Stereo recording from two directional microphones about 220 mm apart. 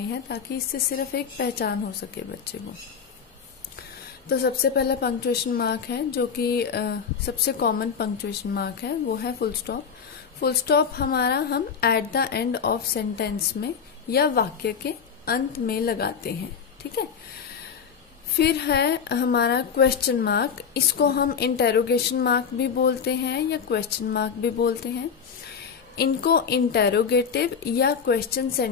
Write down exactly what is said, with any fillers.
हैं ताकि इससे सिर्फ एक पहचान हो सके बच्चे को। तो सबसे पहला पंक्चुएशन मार्क है जो कि सबसे कॉमन पंक्चुएशन मार्क है, वो है फुल स्टॉप। फुल स्टॉप हमारा हम at the end of sentence में या वाक्य के अंत में लगाते हैं, ठीक है। फिर है हमारा क्वेश्चन मार्क, इसको हम इंटेरोगेशन मार्क भी बोलते हैं या क्वेश्चन मार्क भी बोलते हैं। इनको इंटेरोगेटिव या क्वेश्चन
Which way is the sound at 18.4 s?
50° left (ahead or behind).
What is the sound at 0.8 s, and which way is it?
A woman's voice, 40° left (ahead or behind).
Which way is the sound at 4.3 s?
45° left (ahead or behind).